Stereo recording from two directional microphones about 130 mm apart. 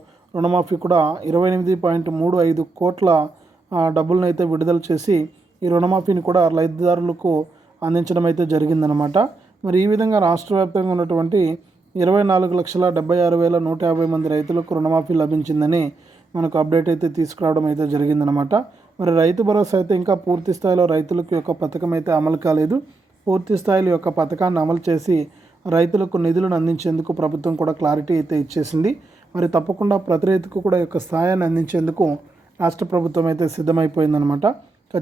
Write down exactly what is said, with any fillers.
రుణమాఫీ కూడా ఇరవై ఎనిమిది పాయింట్ మూడు ఐదు కోట్ల డబ్బులను అయితే విడుదల చేసి ఈ రుణమాఫీని కూడా లబ్ధిదారులకు అందించడం అయితే జరిగిందనమాట. మరి ఈ విధంగా రాష్ట్ర వ్యాప్తంగా ఉన్నటువంటి ఇరవై నాలుగు లక్షల డెబ్బై ఆరు వేల నూట యాభై మంది రైతులకు రుణమాఫీ లభించిందని మనకు అప్డేట్ అయితే తీసుకురావడం అయితే జరిగిందనమాట. మరి రైతు భరోసా అయితే ఇంకా పూర్తి స్థాయిలో రైతులకు యొక్క పథకం అయితే అమలు కాలేదు. పూర్తి స్థాయిలో యొక్క పథకాన్ని అమలు చేసి రైతులకు నిధులను అందించేందుకు ప్రభుత్వం కూడా క్లారిటీ అయితే ఇచ్చేసింది. మరి తప్పకుండా ప్రతి రైతుకు కూడా యొక్క సహాయాన్ని అందించేందుకు రాష్ట్ర ప్రభుత్వం అయితే సిద్ధమైపోయిందనమాట.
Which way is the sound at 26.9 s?
25° right (ahead or behind).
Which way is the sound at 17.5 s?
30° right (ahead or behind).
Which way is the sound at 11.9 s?
30° right (ahead or behind).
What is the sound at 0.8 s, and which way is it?
Speech, 30° right (ahead or behind).